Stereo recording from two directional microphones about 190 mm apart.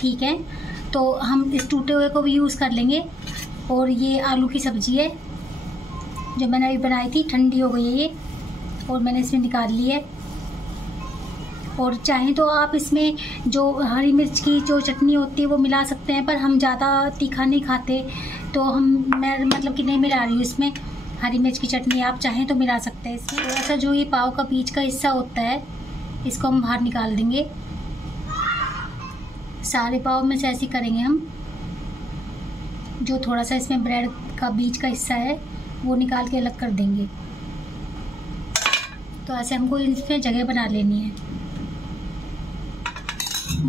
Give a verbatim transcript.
ठीक है, तो हम इस टूटे हुए को भी यूज़ कर लेंगे। और ये आलू की सब्ज़ी है जो मैंने अभी बनाई थी, ठंडी हो गई है ये और मैंने इसमें निकाल ली है। और चाहें तो आप इसमें जो हरी मिर्च की जो चटनी होती है वो मिला सकते हैं, पर हम ज़्यादा तीखा नहीं खाते तो हम मैं मतलब कि नहीं मिला रही हूँ इसमें हरी मिर्च की चटनी। आप चाहें तो मिला सकते हैं इसमें। थोड़ा सा जो ये पाव का बीच का हिस्सा होता है इसको हम बाहर निकाल देंगे। सारे पाव में से ऐसे करेंगे हम। जो थोड़ा सा इसमें ब्रेड का बीच का हिस्सा है वो निकाल के अलग कर देंगे। तो ऐसे हमको इसमें जगह बना लेनी है।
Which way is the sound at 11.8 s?
15° right (ahead or behind).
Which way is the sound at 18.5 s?
5° left (ahead or behind).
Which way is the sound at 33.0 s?
Centre (ahead or behind).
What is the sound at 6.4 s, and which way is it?
A woman's voice, 5° left (ahead or behind).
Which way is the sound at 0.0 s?
5° left (ahead or behind).